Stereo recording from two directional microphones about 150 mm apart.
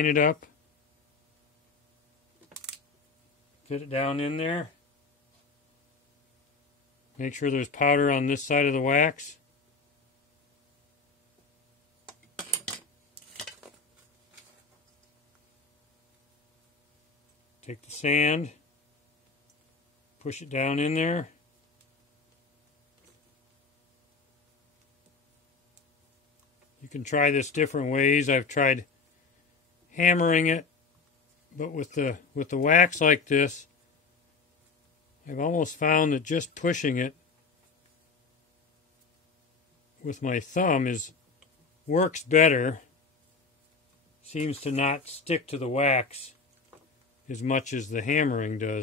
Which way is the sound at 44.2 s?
45° left (ahead or behind).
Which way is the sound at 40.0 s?
55° left (ahead or behind).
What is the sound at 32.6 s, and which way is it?
Speech, 60° left (ahead or behind).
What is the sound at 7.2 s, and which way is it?
Speech, 55° left (ahead or behind).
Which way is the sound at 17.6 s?
50° left (ahead or behind).